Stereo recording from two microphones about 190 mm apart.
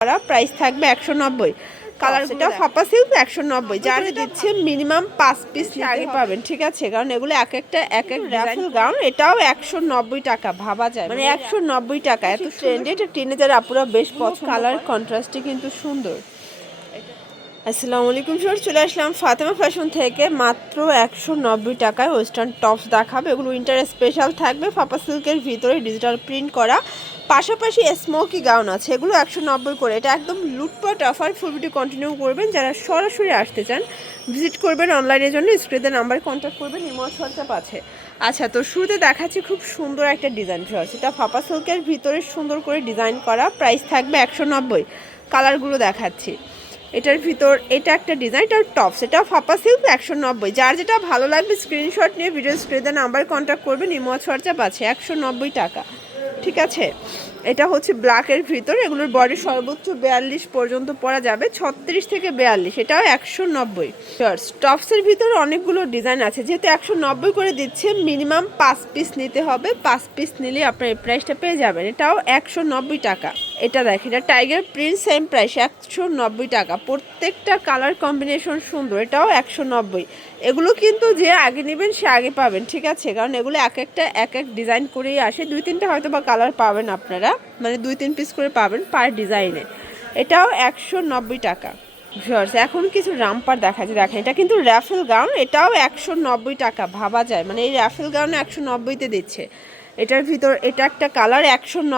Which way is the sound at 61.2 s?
10° right (ahead or behind).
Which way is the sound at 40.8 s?
10° right (ahead or behind).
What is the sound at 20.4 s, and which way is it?
Speech, 10° right (ahead or behind).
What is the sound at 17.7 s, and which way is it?
Speech, 5° right (ahead or behind).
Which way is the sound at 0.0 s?
10° right (ahead or behind).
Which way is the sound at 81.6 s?
10° right (ahead or behind).